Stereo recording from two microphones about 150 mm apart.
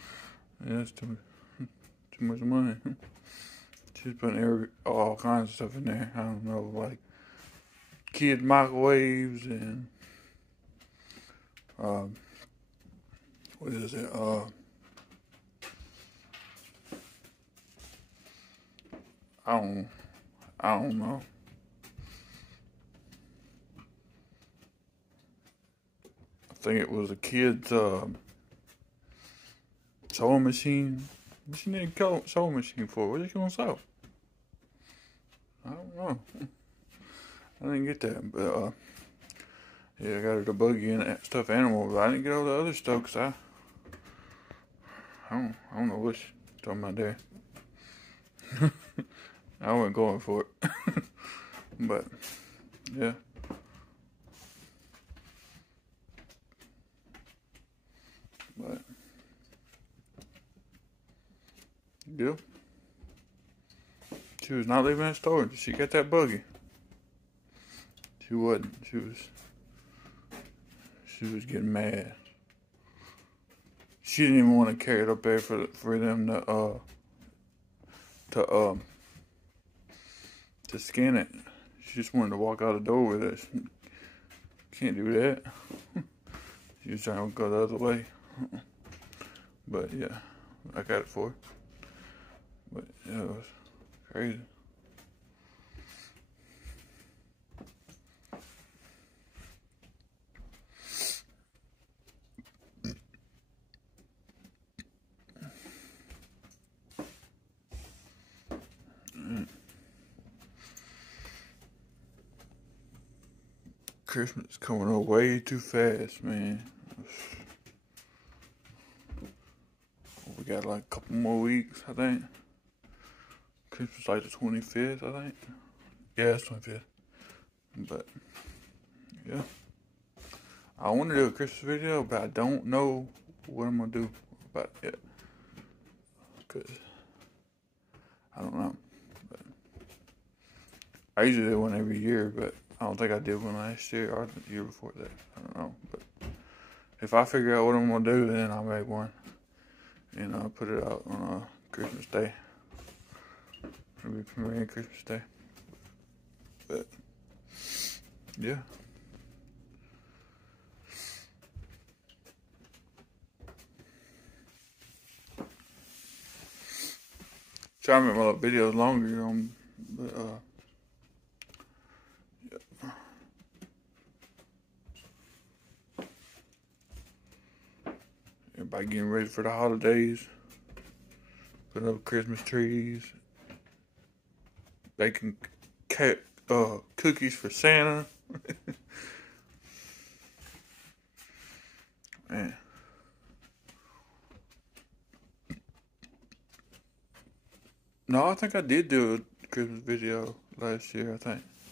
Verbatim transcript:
Yes, too, too much money. She's putting every, all kinds of stuff in there. I don't know, like kids' microwaves and um, what is it? Uh, I don't, I don't know. I think it was a kid's uh, sewing machine. What she need a sewing machine for? What is she gonna sew? I don't know. I didn't get that, but uh, yeah, I got her the buggy and that stuffed animal, but I didn't get all the other stuff because I, I don't, I don't know what she's talking about there. I wasn't going for it, but yeah. But yeah, she was not leaving that store until she got that buggy. She wasn't. She was. She was getting mad. She didn't even want to carry it up there for for them to uh to um to scan it. She just wanted to walk out the door with it. Can't do that. She was trying to go the other way. But yeah, I got it for her. But yeah, it was crazy. Christmas is coming on way too fast, man. We got like a couple more weeks, I think. Christmas like the twenty-fifth, I think. Yeah, it's twenty-fifth. But, yeah. I want to do a Christmas video, but I don't know what I'm going to do about it yet. Because, I don't know. But I usually do one every year, but I don't think I did one last year or the year before that. I don't know. But if I figure out what I'm going to do, then I'll make one. And I'll put it out on uh, Christmas Day. It'll be premiering Christmas Day. But, yeah. Try to make my videos longer, um, but, uh, yeah. Everybody getting ready for the holidays. Putting up Christmas trees. Baking ca uh, cookies for Santa. Man. No, I think I did do a Christmas video last year, I think.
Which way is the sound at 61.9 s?
15° right (ahead or behind).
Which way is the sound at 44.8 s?
5° right (ahead or behind).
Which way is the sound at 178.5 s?
25° right (ahead or behind).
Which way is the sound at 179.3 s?
20° right (ahead or behind).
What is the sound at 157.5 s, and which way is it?
Snort, 25° right (ahead or behind).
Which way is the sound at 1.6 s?
15° right (ahead or behind).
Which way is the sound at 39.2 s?
20° right (ahead or behind).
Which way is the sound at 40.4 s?
15° right (ahead or behind).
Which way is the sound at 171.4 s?
25° right (ahead or behind).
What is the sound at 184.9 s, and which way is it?
Speech, 20° right (ahead or behind).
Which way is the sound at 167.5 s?
25° right (ahead or behind).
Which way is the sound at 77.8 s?
20° right (ahead or behind).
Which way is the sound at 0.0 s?
20° right (ahead or behind).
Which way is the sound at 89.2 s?
15° right (ahead or behind).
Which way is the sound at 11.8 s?
15° right (ahead or behind).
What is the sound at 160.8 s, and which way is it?
Snort, 20° right (ahead or behind).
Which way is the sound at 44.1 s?
Centre (ahead or behind).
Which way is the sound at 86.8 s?
15° right (ahead or behind).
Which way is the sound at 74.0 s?
20° right (ahead or behind).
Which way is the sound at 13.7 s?
25° right (ahead or behind).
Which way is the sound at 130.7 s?
20° right (ahead or behind).